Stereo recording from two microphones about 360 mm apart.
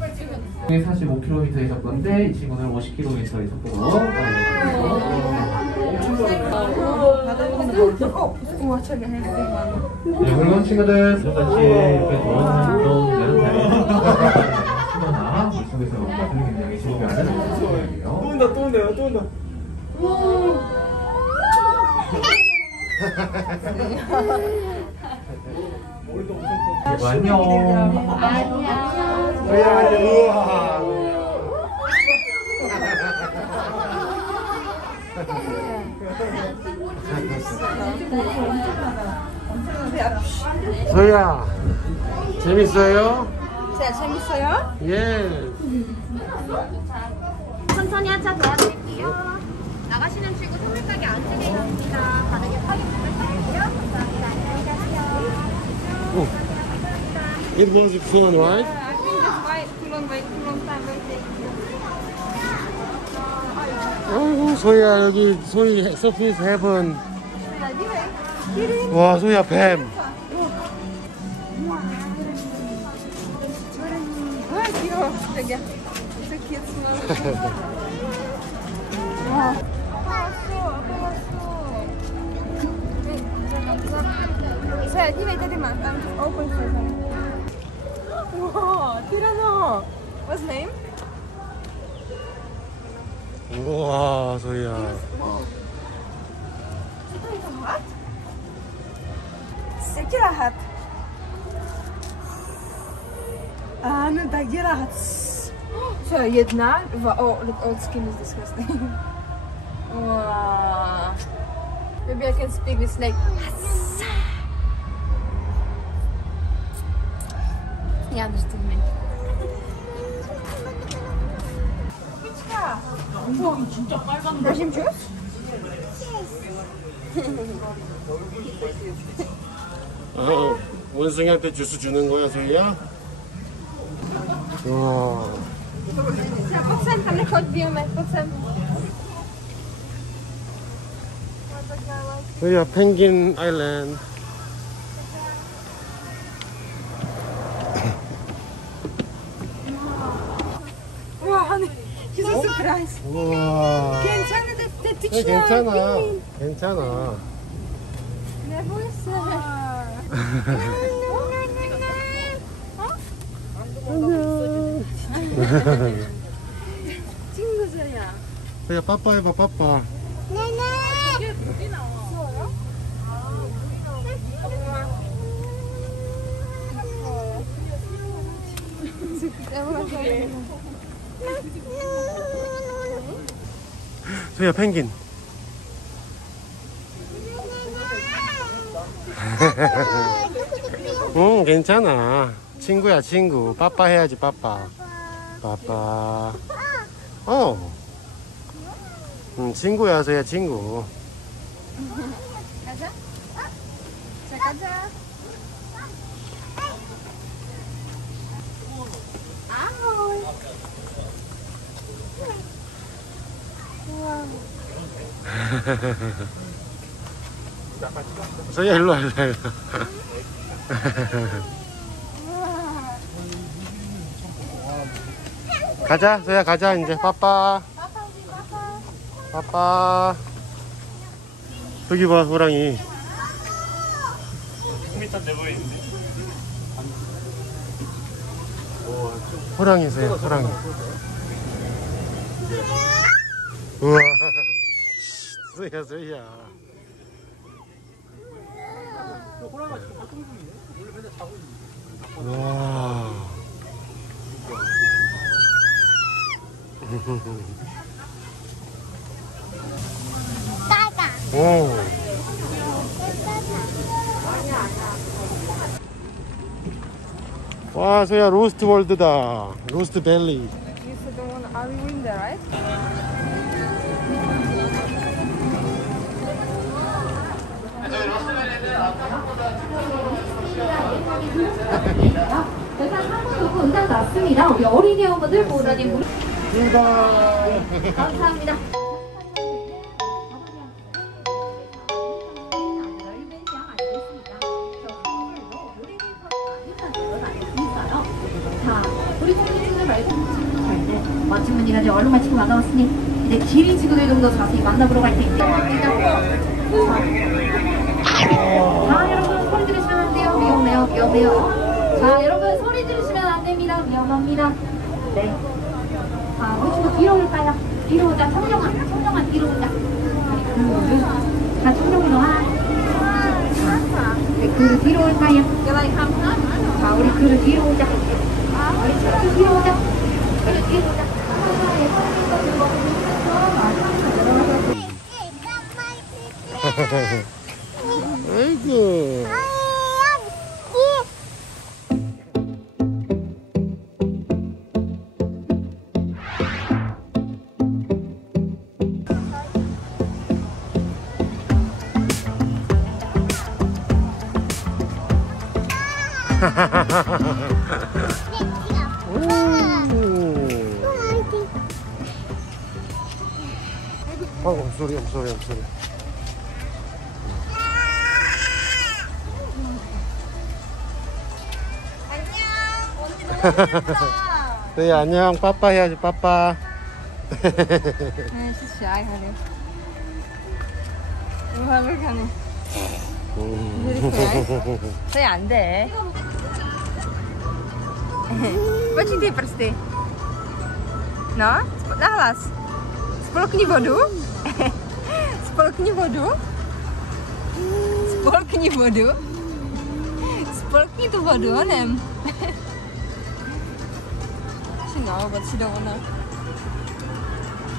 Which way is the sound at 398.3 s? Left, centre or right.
Centre.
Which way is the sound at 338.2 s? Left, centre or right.
Left.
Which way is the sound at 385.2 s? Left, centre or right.
Left.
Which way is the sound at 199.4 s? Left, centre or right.
Centre.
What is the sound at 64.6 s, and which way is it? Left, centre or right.
Speech, centre.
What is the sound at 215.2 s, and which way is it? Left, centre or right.
Speech, centre.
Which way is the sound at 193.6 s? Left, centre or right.
Left.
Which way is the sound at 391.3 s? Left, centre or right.
Centre.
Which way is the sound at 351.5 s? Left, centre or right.
Centre.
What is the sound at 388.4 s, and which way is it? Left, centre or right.
Speech, centre.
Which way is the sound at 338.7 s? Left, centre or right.
Centre.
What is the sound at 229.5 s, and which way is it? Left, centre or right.
Speech, centre.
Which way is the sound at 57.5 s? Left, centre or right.
Right.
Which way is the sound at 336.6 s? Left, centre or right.
Centre.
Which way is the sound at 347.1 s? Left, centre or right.
Right.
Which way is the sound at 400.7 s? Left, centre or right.
Left.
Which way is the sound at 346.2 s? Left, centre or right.
Centre.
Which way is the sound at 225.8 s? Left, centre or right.
Centre.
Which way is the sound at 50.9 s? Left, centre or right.
Left.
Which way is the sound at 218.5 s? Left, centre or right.
Centre.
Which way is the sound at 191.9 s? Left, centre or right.
Left.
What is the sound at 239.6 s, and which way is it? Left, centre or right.
Speech, centre.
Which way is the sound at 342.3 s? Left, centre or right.
Right.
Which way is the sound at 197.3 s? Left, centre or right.
Centre.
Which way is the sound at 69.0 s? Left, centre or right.
Centre.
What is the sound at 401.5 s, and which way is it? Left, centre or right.
Speech, centre.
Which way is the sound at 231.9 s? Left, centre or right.
Centre.